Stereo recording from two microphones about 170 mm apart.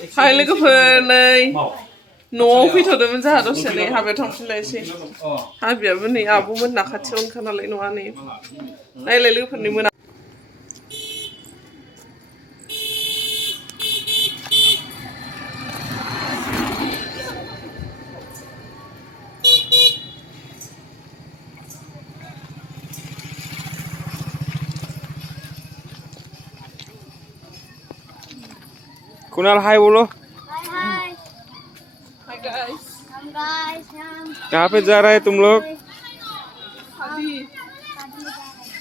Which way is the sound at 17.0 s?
55° left (ahead or behind).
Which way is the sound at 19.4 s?
80° right.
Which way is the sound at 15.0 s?
45° right (ahead or behind).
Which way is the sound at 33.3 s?
Centre (ahead or behind).